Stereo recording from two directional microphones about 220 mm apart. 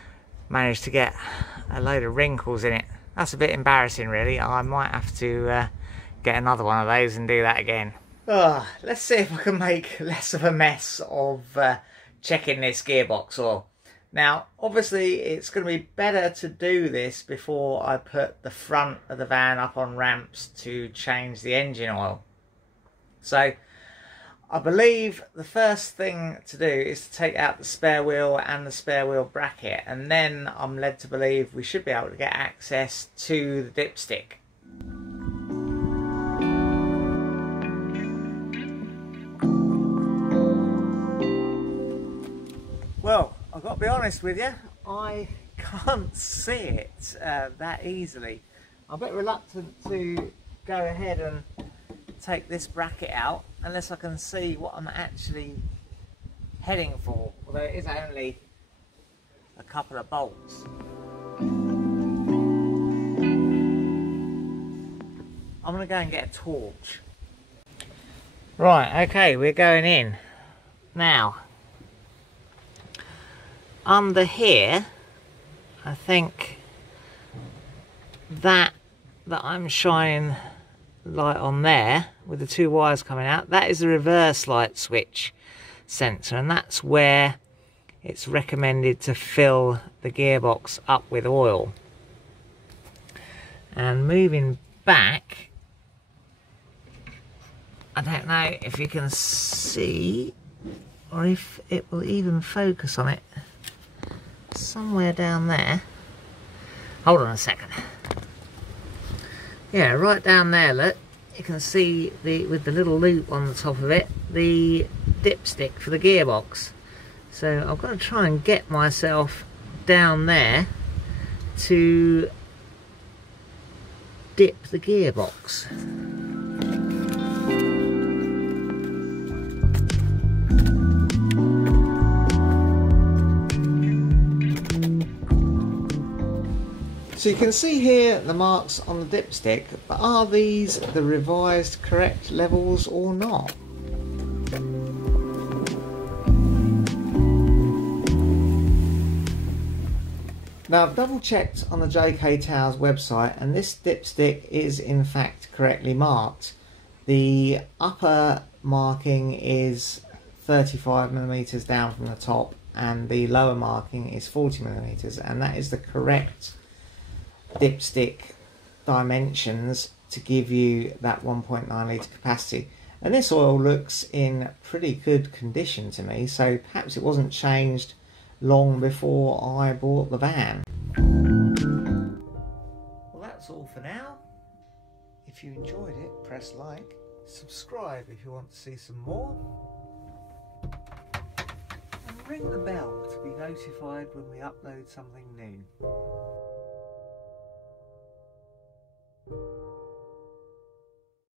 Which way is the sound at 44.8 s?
10° left (ahead or behind).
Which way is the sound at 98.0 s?
5° left (ahead or behind).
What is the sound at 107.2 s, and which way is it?
Speech, 5° left (ahead or behind).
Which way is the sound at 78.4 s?
Centre (ahead or behind).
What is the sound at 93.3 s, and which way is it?
Speech, 5° left (ahead or behind).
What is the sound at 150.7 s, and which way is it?
Speech, 30° left (ahead or behind).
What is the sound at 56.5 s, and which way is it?
Speech, 15° left (ahead or behind).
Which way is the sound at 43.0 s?
10° left (ahead or behind).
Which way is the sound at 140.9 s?
30° left (ahead or behind).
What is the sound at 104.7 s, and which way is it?
Speech, 5° left (ahead or behind).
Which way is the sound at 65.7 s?
10° left (ahead or behind).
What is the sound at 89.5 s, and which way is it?
Speech, centre (ahead or behind).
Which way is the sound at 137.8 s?
25° left (ahead or behind).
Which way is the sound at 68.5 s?
5° left (ahead or behind).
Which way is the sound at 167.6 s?
30° left (ahead or behind).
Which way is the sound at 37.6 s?
5° left (ahead or behind).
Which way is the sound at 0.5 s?
Centre (ahead or behind).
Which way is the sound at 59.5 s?
10° left (ahead or behind).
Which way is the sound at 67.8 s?
Centre (ahead or behind).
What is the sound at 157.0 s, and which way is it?
Speech, 25° left (ahead or behind).